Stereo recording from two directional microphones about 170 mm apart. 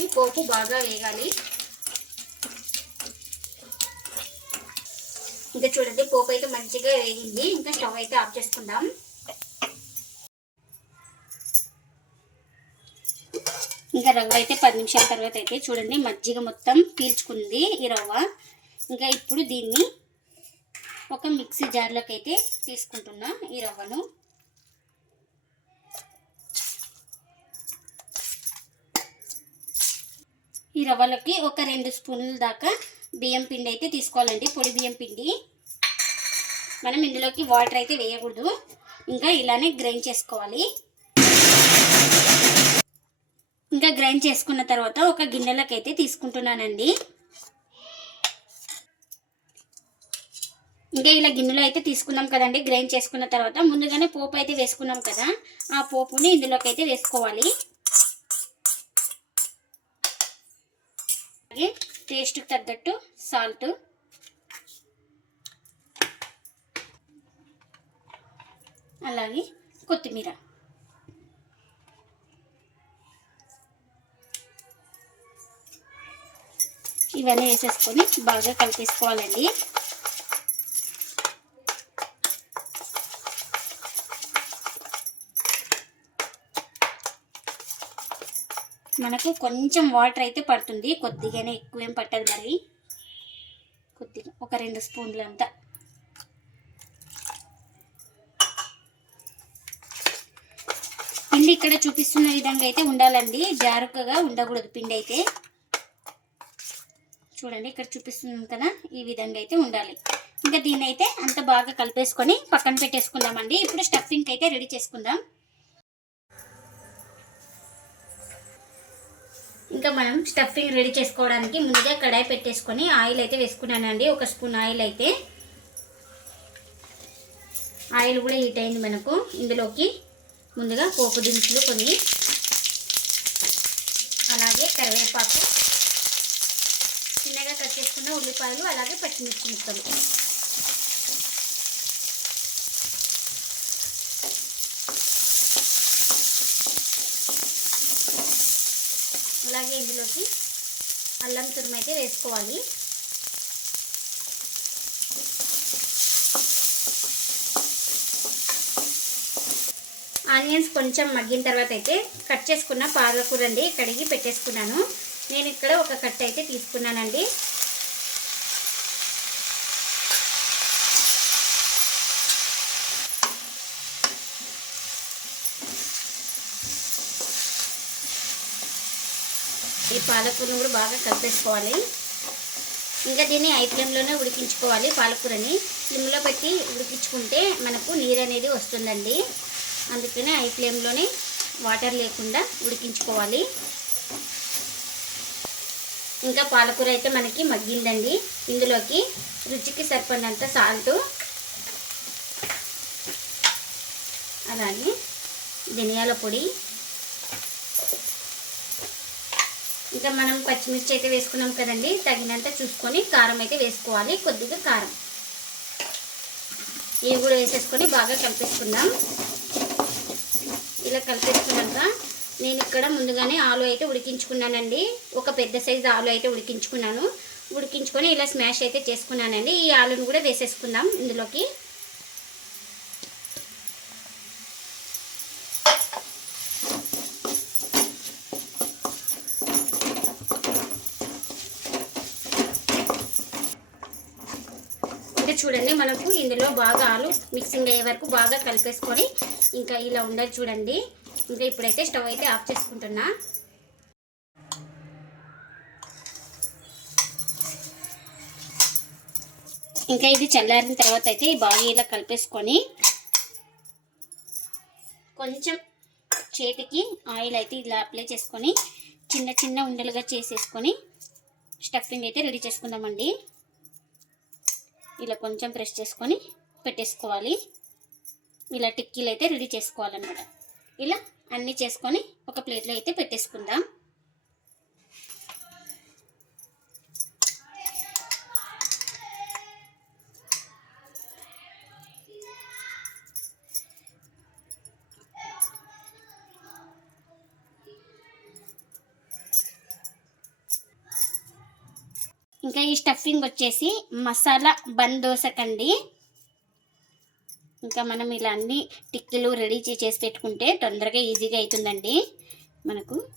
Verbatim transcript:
పోపు బాగా వేగాలి. ఇంకా చూడండి పోపు అయితే మంచిగా వేగింది. ఇంకా స్టవ్ అయితే ఆఫ్ చేసుకుందాం. ఇంకా రవ్వ అయితే పది నిమిషాల తర్వాత అయితే చూడండి మజ్జిగ మొత్తం పీల్చుకుంది ఈ రవ్వ. ఇంకా ఇప్పుడు దీన్ని ఒక మిక్సీ జార్లోకి అయితే తీసుకుంటున్నా ఈ రవ్వను. ఈ రవ్వలోకి ఒక రెండు స్పూన్ల దాకా బియ్యం పిండి అయితే తీసుకోవాలండి, పొడి బియ్యం పిండి. మనం ఇందులోకి వాటర్ అయితే వేయకూడదు, ఇంకా ఇలానే గ్రైండ్ చేసుకోవాలి. ఇంకా గ్రైండ్ చేసుకున్న తర్వాత ఒక గిన్నెలోకి అయితే తీసుకుంటున్నానండి. ఇంకా ఇలా గిన్నెలో అయితే తీసుకున్నాం కదండి. గ్రైండ్ చేసుకున్న తర్వాత ముందుగానే పోపు అయితే వేసుకున్నాం కదా, ఆ పోపుని ఇందులోకి అయితే వేసుకోవాలి. అలాగే టేస్ట్కి తగ్గట్టు సాల్ట్, అలాగే కొత్తిమీర. ఇవన్నీ వేసేసుకొని బాగా కలిపేసుకోవాలండి. మనకు కొంచెం వాటర్ అయితే పడుతుంది, కొద్దిగానే, ఎక్కువేం పట్టదు. మరి కొద్దిగా ఒక రెండు స్పూన్లు అంతా. పిండి ఇక్కడ చూపిస్తున్న విధంగా అయితే ఉండాలండి, జారుకగా ఉండకూడదు పిండి అయితే. చూడండి ఇక్కడ చూపిస్తున్నాం కదా, ఈ విధంగా అయితే ఉండాలి. ఇంకా దీన్ని అయితే అంత బాగా కలిపేసుకొని పక్కన పెట్టేసుకుందామండి. ఇప్పుడు స్టఫింగ్ అయితే రెడీ చేసుకుందాం. ఇంకా మనం స్టఫింగ్ రెడీ చేసుకోవడానికి ముందుగా కడాయి పెట్టేసుకొని ఆయిల్ అయితే వేసుకున్నానండి. ఒక స్పూన్ ఆయిల్ అయితే. ఆయిల్ కూడా హీట్ అయింది మనకు. ఇందులోకి ముందుగా పోపు దినుసులు కొన్ని, అలాగే కరివేపాకు, చిన్నగా కట్ చేసుకున్న ఉల్లిపాయలు, అలాగే పచ్చిమిర్చి ముక్కలు. అలాగే ఇందులోకి అల్లం తురుము అయితే వేసుకోవాలి. ఆనియన్స్ కొంచెం మగ్గిన తర్వాత అయితే కట్ చేసుకున్న పాలకూర అండి కడిగి పెట్టేసుకున్నాను. నేను ఇక్కడ ఒక కట్ట అయితే తీసుకున్నానండి. ఈ పాలకూరను కూడా బాగా కలిపేసుకోవాలి. ఇంకా దీన్ని హై ఫ్లేమ్లోనే ఉడికించుకోవాలి. పాలకూరని ఫ్లేమ్లో పెట్టి ఉడికించుకుంటే మనకు నీరు అనేది వస్తుందండి. అందుకనే హై ఫ్లేమ్లోనే వాటర్ లేకుండా ఉడికించుకోవాలి. ఇంకా పాలకూర అయితే మనకి మగ్గిందండి. ఇందులోకి రుచికి సరిపడినంత సాల్ట్, అలాగే ధనియాల పొడి, ఇంకా మనం పచ్చిమిర్చి అయితే వేసుకున్నాం కదండి, తగినంత చూసుకొని కారం అయితే వేసుకోవాలి. కొద్దిగా కారం ఇవి కూడా వేసేసుకొని బాగా కలిపేసుకుందాం. ఇలా కలిపేసుకున్నాక నేను ఇక్కడ ముందుగానే ఆలు అయితే ఉడికించుకున్నానండి. ఒక పెద్ద సైజు ఆలు అయితే ఉడికించుకున్నాను. ఉడికించుకొని ఇలా స్మాష్ అయితే చేసుకున్నానండి. ఈ ఆలును కూడా వేసేసుకుందాం ఇందులోకి. చూడండి మనకు ఇందులో బాగా ఆలు మిక్సింగ్ అయ్యే వరకు బాగా కలిపేసుకొని ఇంకా ఇలా ఉండాలి చూడండి. ఇంకా ఇప్పుడైతే స్టవ్ అయితే ఆఫ్ చేసుకుంటున్నా. ఇంకా ఇది చల్లారిన తర్వాత అయితే బాగా ఇలా కలిపేసుకొని కొంచెం చేతికి ఆయిల్ అయితే ఇలా అప్లై చేసుకొని చిన్న చిన్న ఉండలుగా చేసేసుకొని స్టఫింగ్ అయితే రెడీ చేసుకుందామండి. ఇలా కొంచెం ప్రెస్ చేసుకొని పెట్టేసుకోవాలి. ఇలా టిక్కీలు అయితే రెడీ చేసుకోవాలన్నమాట. ఇలా అన్నీ చేసుకొని ఒక ప్లేట్లో అయితే పెట్టేసుకుందాం. ఇంకా ఈ స్టఫింగ్ వచ్చేసి మసాలా బన్ దోసకండి. ఇంకా మనం ఇలా అన్ని టిక్కీలు రెడీ చేసి పెట్టుకుంటే తొందరగా ఈజీగా అవుతుందండి మనకు.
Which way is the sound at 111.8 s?
25° right (ahead or behind).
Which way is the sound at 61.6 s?
35° right (ahead or behind).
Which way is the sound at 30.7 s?
45° right (ahead or behind).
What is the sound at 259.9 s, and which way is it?
Speech, 35° right (ahead or behind).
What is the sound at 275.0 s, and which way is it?
A woman's voice, 30° right (ahead or behind).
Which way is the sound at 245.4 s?
60° right (ahead or behind).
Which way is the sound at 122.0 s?
90° right.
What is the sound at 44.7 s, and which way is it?
A woman's voice, 35° right (ahead or behind).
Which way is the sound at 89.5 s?
40° right (ahead or behind).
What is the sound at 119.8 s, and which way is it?
A woman's voice, 75° right (ahead or behind).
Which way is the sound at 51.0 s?
30° right (ahead or behind).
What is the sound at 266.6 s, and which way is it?
Speech, 30° right (ahead or behind).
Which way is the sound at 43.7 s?
35° right (ahead or behind).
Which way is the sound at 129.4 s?
80° right.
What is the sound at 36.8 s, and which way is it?
A woman's voice, 35° right (ahead or behind).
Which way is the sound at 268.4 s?
35° right (ahead or behind).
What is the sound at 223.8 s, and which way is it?
A woman's voice, 65° right (ahead or behind).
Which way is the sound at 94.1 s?
40° right (ahead or behind).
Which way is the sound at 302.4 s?
25° right (ahead or behind).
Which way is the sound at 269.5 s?
35° right (ahead or behind).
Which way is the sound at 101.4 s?
45° right (ahead or behind).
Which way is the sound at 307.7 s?
25° right (ahead or behind).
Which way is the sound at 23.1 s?
55° right (ahead or behind).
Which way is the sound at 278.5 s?
30° right (ahead or behind).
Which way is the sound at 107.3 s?
45° right (ahead or behind).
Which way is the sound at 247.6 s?
65° right (ahead or behind).